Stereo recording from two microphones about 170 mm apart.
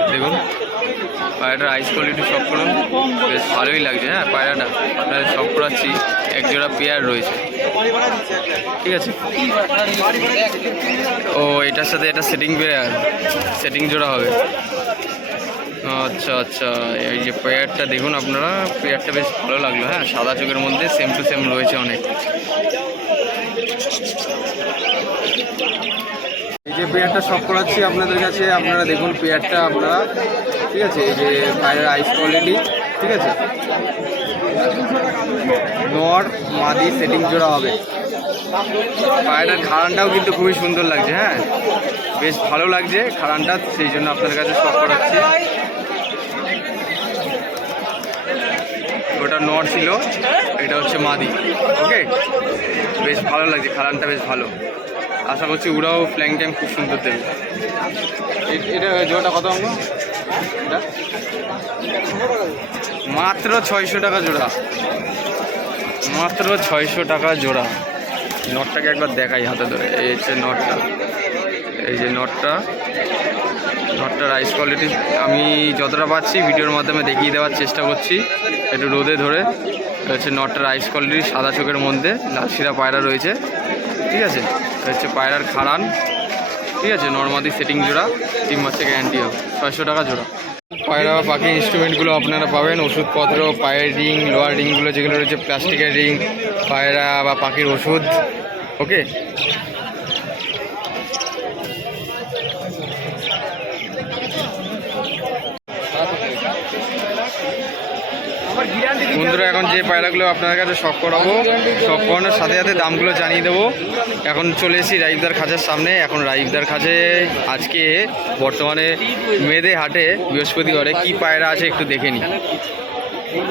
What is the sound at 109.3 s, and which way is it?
Speech, 5° left (ahead or behind).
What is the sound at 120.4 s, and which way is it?
Speech, 30° left (ahead or behind).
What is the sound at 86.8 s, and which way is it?
Speech, 5° left (ahead or behind).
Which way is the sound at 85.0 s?
10° left (ahead or behind).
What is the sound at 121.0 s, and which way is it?
Speech, 10° left (ahead or behind).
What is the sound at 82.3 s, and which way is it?
Speech, 10° left (ahead or behind).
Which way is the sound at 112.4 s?
20° left (ahead or behind).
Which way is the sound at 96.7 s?
5° left (ahead or behind).